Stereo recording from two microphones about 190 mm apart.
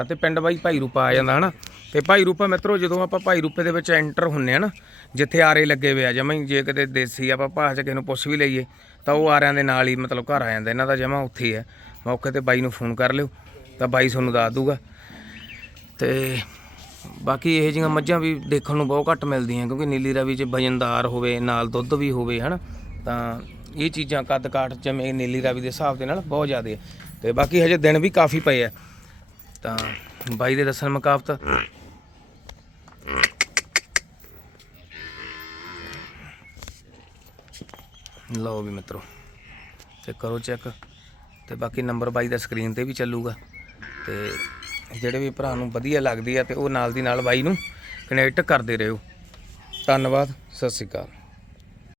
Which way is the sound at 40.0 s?
Centre (ahead or behind).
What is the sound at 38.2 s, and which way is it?
A man's voice, centre (ahead or behind).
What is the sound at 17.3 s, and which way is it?
Speech, centre (ahead or behind).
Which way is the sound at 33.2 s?
5° right (ahead or behind).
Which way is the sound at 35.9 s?
Centre (ahead or behind).